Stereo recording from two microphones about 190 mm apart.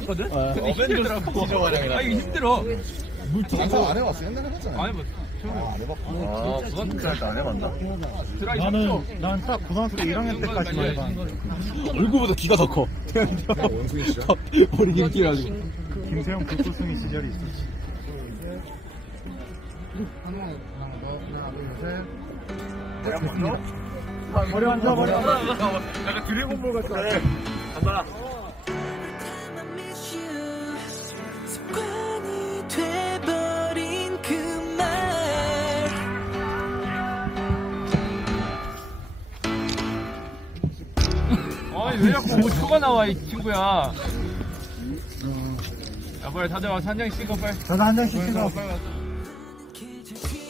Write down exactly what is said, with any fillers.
거든? 어, 근데 힘들더라고. 아 이거 힘들어. 장사 안 해봤어? 옛날에 해봤잖아. 안 해봤어. 아, 안 해봤고. 아, 고등학교 때 할 때 안 해봤나? 나는, 난 딱 고등학교 일 학년 때까지만 해봤는데. 얼굴보다 귀가 더 커. 원숭이 시절? 머리 길기가지고. 김세형 불꽃숭이 시절이 있었지. 하나, 하나, 둘, 셋. 머리 한 번 더? 머리 한 번 더, 머리 한 번 더. 약간 드래곤볼 같다. 그래. 간다. 아니 왜 자꾸 오 초가 나와 이 친구야. 야 빨리 다들 와서 한 장씩 찍어 빨리. 저도 한 장씩 찍어.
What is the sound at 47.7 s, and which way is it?
A man's voice, 15° left (ahead or behind).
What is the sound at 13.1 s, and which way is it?
Speech, 15° left (ahead or behind).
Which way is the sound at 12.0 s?
30° left (ahead or behind).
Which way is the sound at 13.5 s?
25° left (ahead or behind).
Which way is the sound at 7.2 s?
15° left (ahead or behind).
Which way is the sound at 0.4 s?
35° left (ahead or behind).